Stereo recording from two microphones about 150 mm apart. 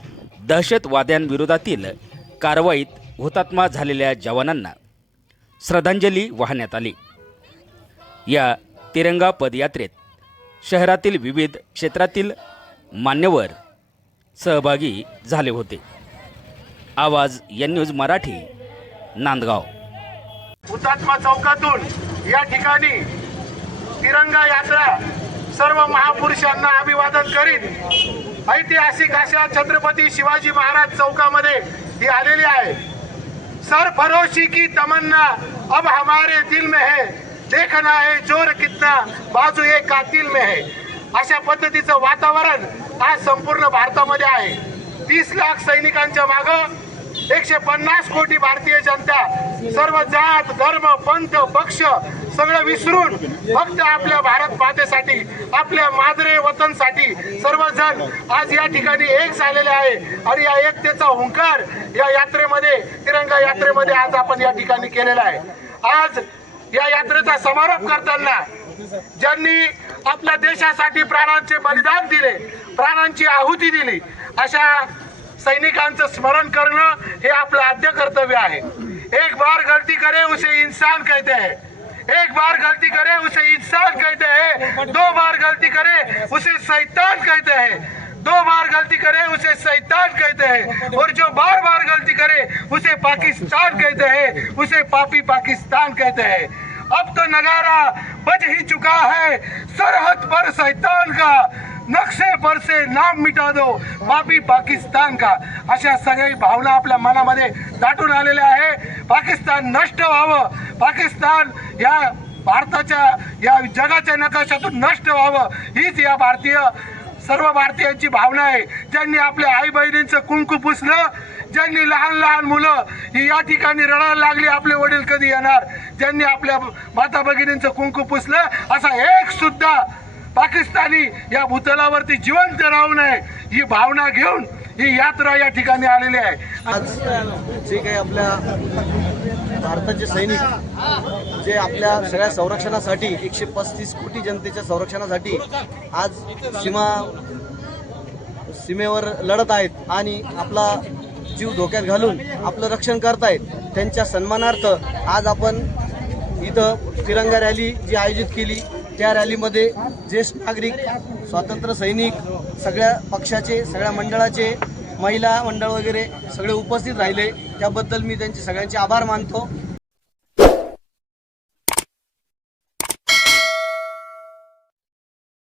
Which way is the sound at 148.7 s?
10° left (ahead or behind).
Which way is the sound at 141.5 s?
10° left (ahead or behind).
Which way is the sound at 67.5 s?
5° left (ahead or behind).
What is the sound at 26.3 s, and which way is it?
A man's voice, 30° right (ahead or behind).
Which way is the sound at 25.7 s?
5° right (ahead or behind).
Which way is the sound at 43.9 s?
Centre (ahead or behind).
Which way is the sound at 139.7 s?
10° left (ahead or behind).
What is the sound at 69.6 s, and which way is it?
A man's voice, centre (ahead or behind).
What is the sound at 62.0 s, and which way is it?
A man's voice, 5° left (ahead or behind).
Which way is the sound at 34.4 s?
Centre (ahead or behind).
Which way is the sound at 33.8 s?
30° right (ahead or behind).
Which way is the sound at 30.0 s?
30° right (ahead or behind).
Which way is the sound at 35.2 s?
Centre (ahead or behind).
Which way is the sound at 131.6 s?
Centre (ahead or behind).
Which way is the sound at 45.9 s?
Centre (ahead or behind).